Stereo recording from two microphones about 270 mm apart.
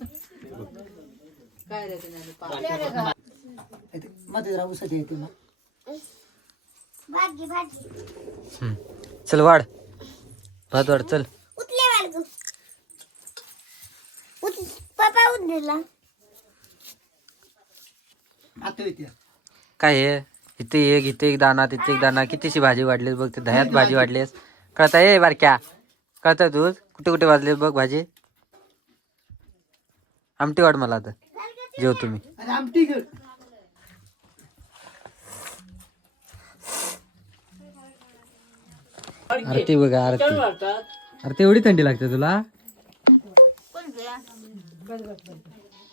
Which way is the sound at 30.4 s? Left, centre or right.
Centre.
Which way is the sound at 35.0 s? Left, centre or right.
Centre.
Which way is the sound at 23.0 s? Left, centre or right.
Centre.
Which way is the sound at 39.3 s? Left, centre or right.
Centre.